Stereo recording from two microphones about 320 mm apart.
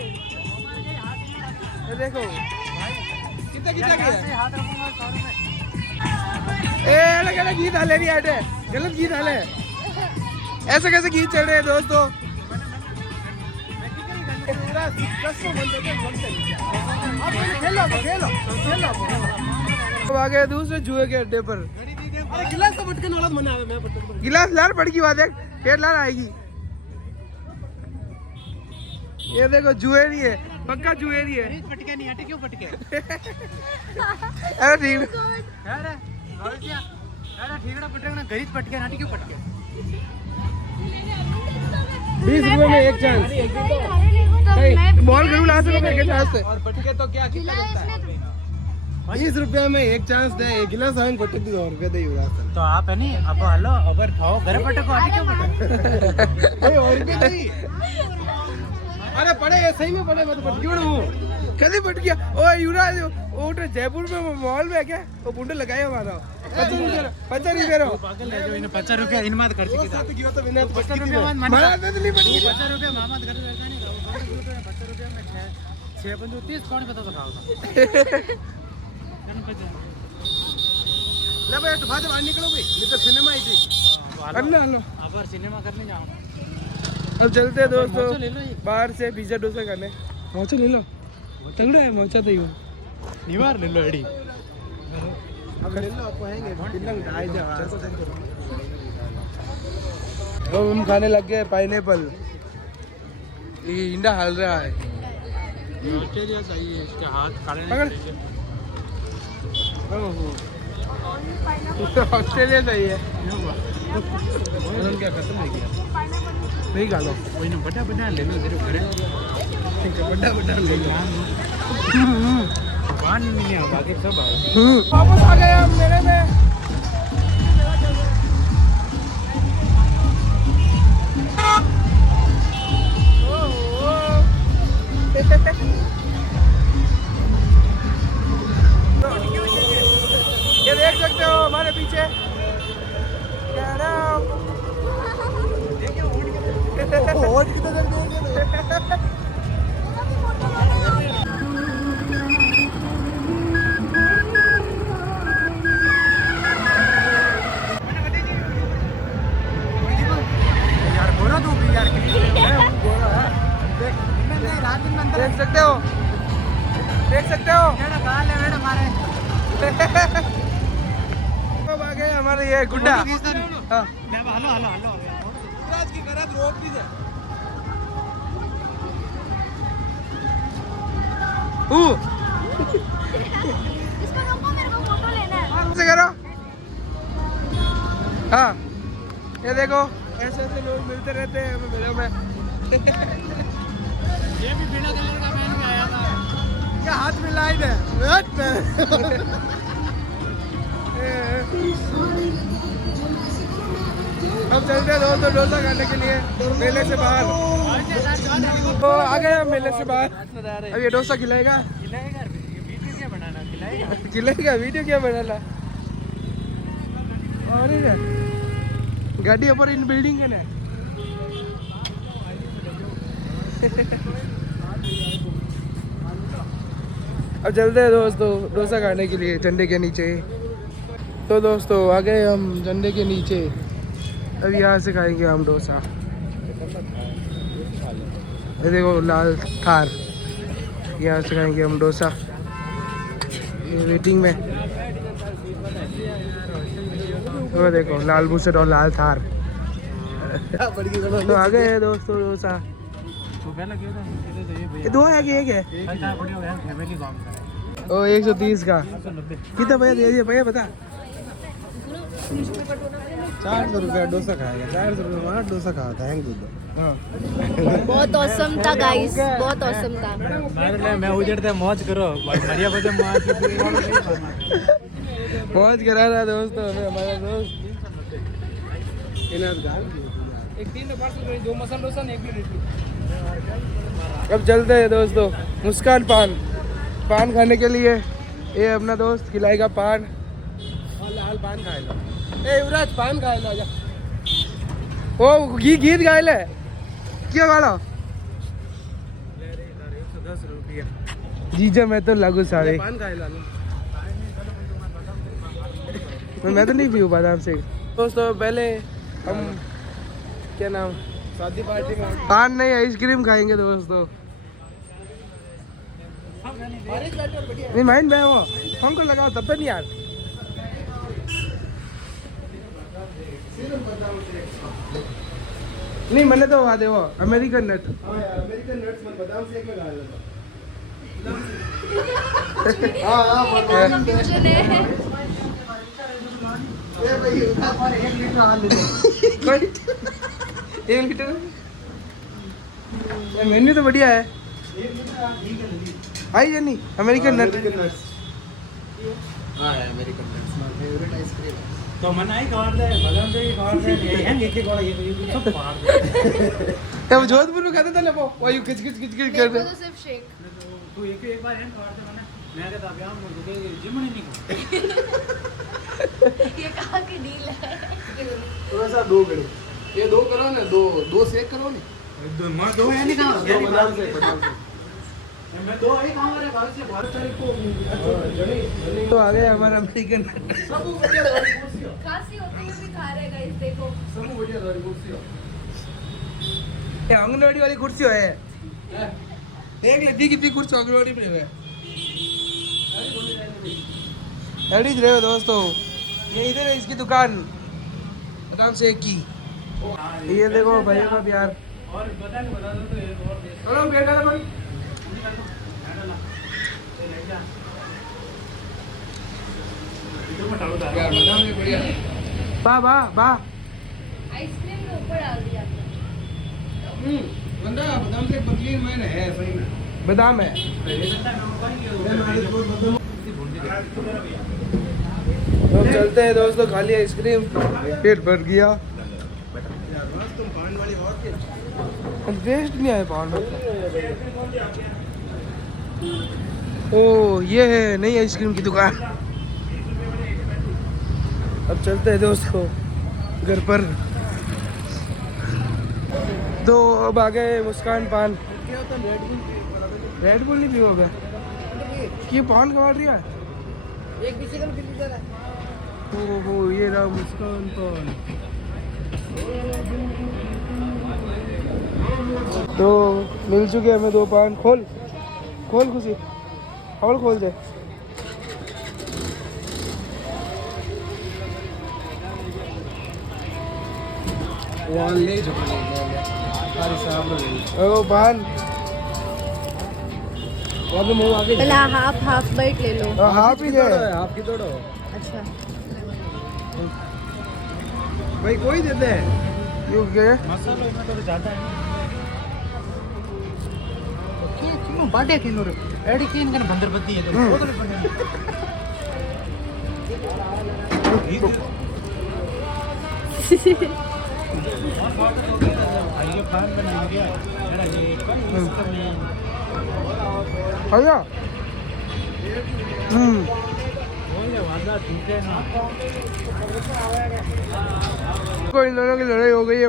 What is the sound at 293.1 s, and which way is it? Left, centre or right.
Speech, centre.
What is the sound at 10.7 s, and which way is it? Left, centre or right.
Speech, centre.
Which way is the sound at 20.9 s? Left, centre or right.
Right.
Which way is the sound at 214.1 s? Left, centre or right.
Centre.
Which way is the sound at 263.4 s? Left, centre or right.
Centre.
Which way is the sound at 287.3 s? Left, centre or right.
Right.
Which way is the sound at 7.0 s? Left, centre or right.
Centre.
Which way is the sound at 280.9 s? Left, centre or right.
Right.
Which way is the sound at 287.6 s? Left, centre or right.
Centre.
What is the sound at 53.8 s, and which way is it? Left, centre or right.
Speech, right.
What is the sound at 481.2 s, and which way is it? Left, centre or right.
Speech, centre.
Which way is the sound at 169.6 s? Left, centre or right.
Centre.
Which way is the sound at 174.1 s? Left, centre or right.
Right.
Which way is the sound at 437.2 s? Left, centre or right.
Centre.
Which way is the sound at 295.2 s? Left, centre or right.
Centre.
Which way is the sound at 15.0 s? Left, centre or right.
Centre.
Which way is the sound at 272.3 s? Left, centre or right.
Right.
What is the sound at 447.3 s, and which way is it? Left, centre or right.
Speech, centre.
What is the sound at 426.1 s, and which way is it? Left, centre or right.
Speech, centre.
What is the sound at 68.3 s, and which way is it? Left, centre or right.
Speech, centre.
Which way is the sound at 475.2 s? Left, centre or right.
Centre.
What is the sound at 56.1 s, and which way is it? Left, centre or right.
Speech, centre.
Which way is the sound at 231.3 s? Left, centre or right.
Centre.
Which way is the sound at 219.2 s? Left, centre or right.
Left.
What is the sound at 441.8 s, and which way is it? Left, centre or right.
Speech, centre.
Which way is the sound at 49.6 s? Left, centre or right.
Right.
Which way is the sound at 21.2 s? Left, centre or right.
Centre.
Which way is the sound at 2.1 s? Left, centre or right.
Centre.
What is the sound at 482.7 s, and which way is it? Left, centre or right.
Speech, centre.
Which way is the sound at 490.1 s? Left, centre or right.
Left.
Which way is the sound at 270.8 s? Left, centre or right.
Centre.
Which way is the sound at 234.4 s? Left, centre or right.
Centre.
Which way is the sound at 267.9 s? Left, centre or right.
Right.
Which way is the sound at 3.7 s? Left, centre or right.
Left.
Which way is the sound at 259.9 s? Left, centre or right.
Left.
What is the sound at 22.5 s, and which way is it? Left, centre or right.
Speech, centre.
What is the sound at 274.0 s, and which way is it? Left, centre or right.
Speech, centre.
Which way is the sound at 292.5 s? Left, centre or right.
Centre.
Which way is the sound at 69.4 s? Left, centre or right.
Left.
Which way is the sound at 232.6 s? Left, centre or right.
Centre.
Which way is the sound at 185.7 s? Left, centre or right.
Centre.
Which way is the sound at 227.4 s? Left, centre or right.
Centre.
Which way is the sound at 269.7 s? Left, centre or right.
Centre.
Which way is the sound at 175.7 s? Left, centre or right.
Left.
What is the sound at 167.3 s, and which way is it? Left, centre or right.
Speech, centre.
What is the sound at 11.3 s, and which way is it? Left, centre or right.
Speech, centre.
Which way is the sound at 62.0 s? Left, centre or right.
Centre.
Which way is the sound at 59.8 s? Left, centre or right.
Right.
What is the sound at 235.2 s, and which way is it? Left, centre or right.
Speech, left.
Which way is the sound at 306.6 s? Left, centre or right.
Left.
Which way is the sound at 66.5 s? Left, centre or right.
Centre.